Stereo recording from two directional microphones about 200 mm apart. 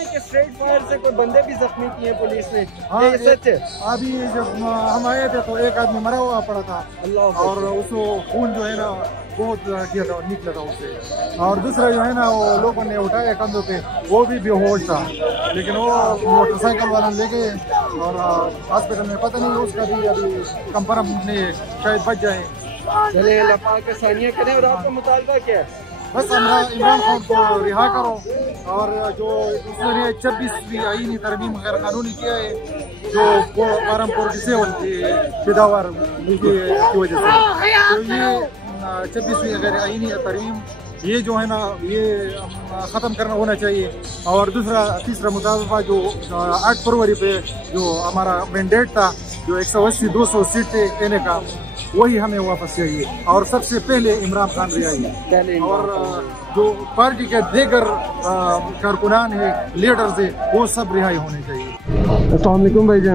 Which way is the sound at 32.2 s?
5° right (ahead or behind).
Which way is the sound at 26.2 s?
15° right (ahead or behind).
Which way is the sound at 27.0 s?
20° left (ahead or behind).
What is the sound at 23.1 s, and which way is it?
Speech, 50° right (ahead or behind).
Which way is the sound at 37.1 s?
20° left (ahead or behind).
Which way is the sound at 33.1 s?
20° left (ahead or behind).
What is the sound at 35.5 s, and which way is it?
Speech, 10° right (ahead or behind).